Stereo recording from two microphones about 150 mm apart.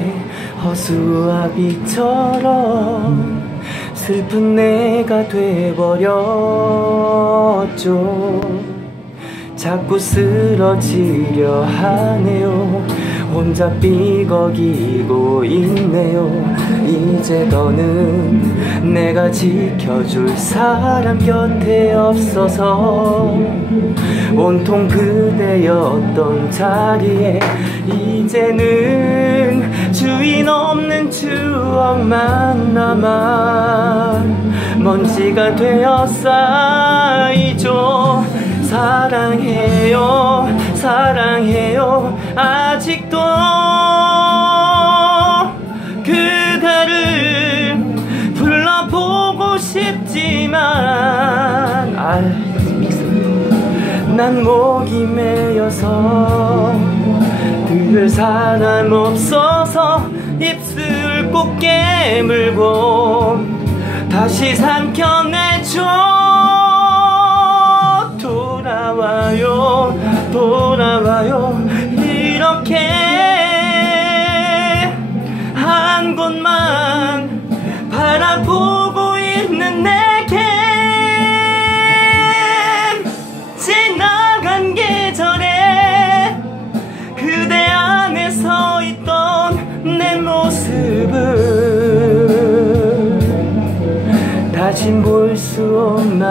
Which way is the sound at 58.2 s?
Centre (ahead or behind).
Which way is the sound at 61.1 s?
Centre (ahead or behind).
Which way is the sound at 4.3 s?
Centre (ahead or behind).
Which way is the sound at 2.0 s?
Centre (ahead or behind).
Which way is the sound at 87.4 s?
Centre (ahead or behind).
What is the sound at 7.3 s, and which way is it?
Music, centre (ahead or behind).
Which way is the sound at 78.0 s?
Centre (ahead or behind).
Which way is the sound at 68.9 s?
5° right (ahead or behind).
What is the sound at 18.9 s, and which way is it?
Music, centre (ahead or behind).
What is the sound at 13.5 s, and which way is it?
Music, 10° right (ahead or behind).